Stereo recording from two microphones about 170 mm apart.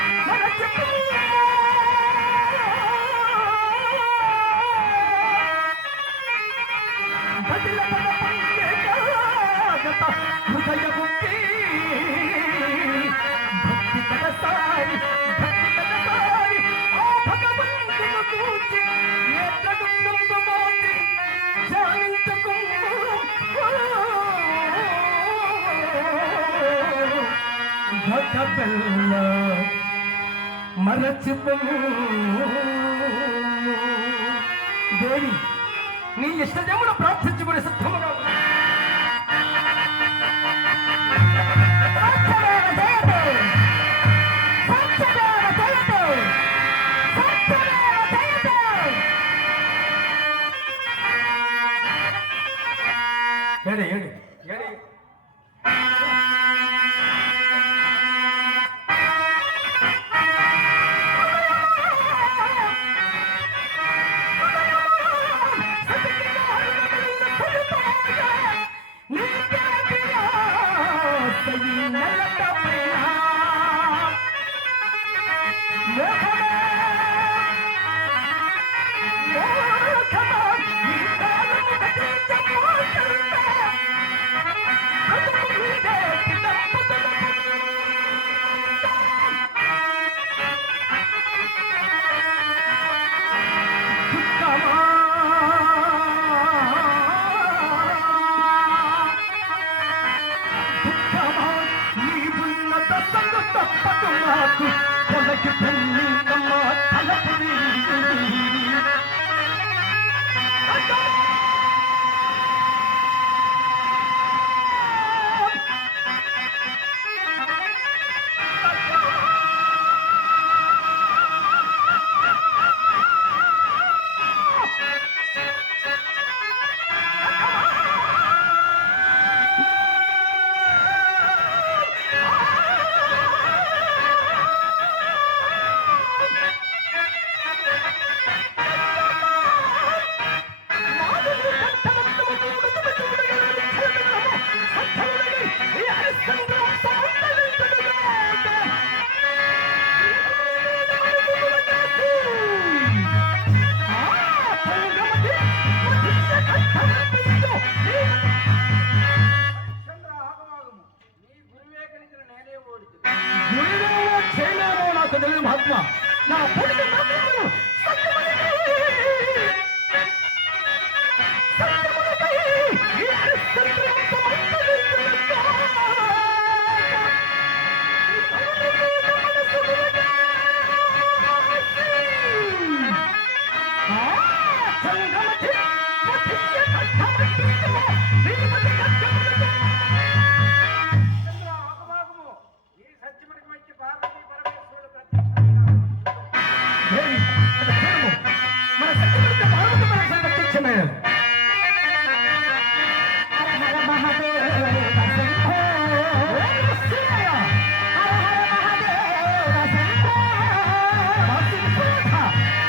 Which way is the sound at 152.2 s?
45° right (ahead or behind).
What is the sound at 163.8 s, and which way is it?
Music, 45° right (ahead or behind).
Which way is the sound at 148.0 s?
45° right (ahead or behind).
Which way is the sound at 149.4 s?
15° right (ahead or behind).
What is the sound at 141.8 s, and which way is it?
Music, 40° right (ahead or behind).